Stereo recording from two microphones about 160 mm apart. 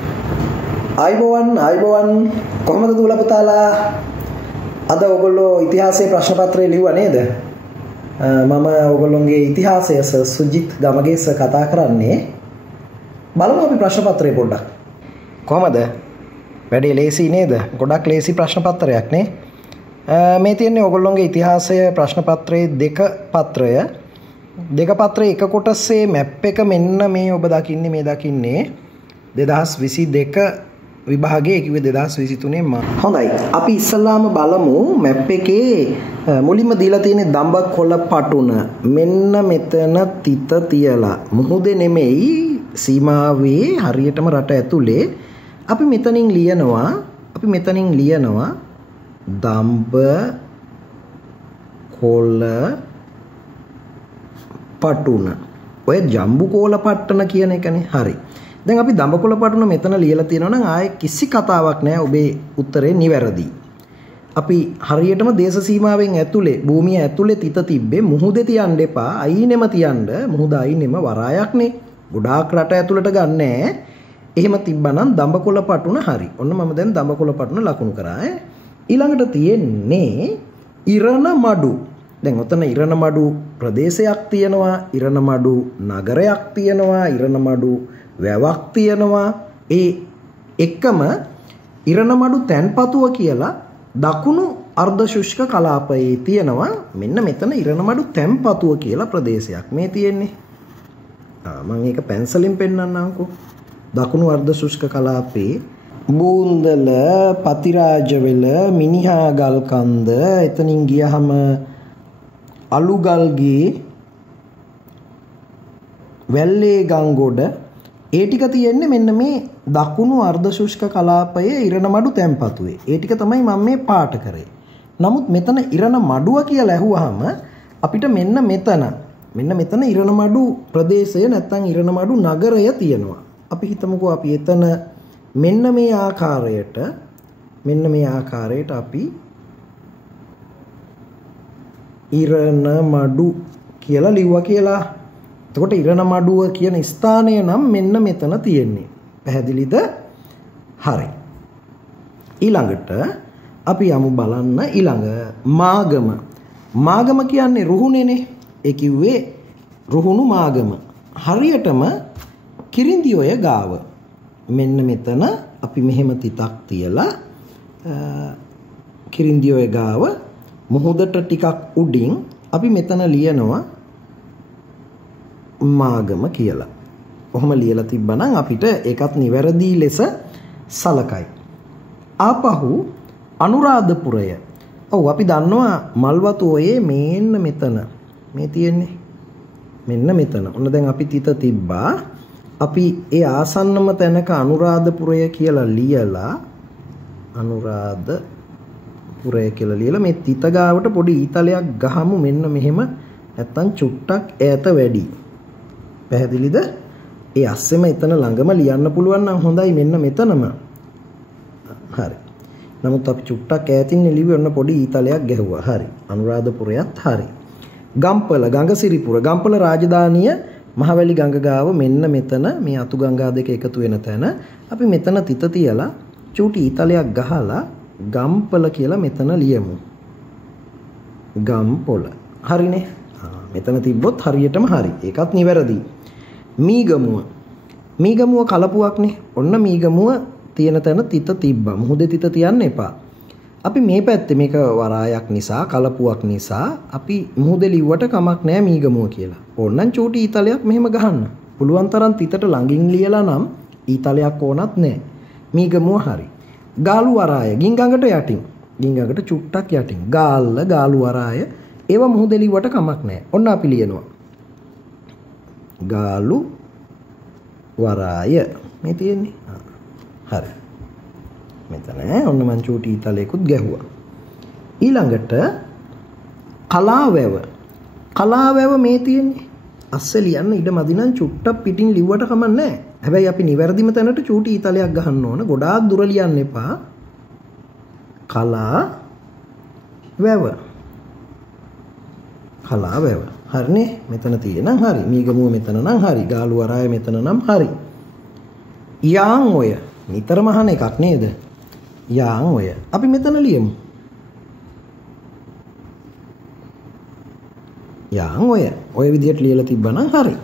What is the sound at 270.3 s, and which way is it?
A woman's voice, 15° left (ahead or behind).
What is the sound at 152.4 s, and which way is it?
A man's voice, 10° left (ahead or behind).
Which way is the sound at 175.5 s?
20° left (ahead or behind).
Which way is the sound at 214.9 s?
15° left (ahead or behind).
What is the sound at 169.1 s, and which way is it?
A man's voice, 40° left (ahead or behind).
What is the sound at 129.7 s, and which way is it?
Speech, 20° left (ahead or behind).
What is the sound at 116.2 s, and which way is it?
Speech, 30° left (ahead or behind).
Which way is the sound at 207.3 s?
15° left (ahead or behind).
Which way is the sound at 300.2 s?
15° left (ahead or behind).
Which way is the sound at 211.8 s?
20° left (ahead or behind).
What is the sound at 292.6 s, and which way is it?
Speech, 15° left (ahead or behind).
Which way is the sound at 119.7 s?
20° left (ahead or behind).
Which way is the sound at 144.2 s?
5° left (ahead or behind).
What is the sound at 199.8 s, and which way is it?
A man's voice, 10° left (ahead or behind).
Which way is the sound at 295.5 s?
25° left (ahead or behind).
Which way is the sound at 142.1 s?
15° left (ahead or behind).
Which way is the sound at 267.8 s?
10° left (ahead or behind).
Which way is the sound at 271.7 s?
15° left (ahead or behind).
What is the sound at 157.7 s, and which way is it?
Speech, 35° left (ahead or behind).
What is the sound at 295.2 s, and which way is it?
Speech, centre (ahead or behind).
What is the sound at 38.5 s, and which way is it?
Speech, 15° left (ahead or behind).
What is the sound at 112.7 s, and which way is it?
Speech, 25° left (ahead or behind).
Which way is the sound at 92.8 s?
Centre (ahead or behind).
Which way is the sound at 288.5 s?
10° left (ahead or behind).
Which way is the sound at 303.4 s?
35° left (ahead or behind).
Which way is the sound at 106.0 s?
25° left (ahead or behind).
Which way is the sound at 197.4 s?
10° left (ahead or behind).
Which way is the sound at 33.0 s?
10° right (ahead or behind).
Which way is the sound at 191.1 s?
15° left (ahead or behind).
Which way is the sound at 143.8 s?
15° left (ahead or behind).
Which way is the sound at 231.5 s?
5° left (ahead or behind).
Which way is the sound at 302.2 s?
25° left (ahead or behind).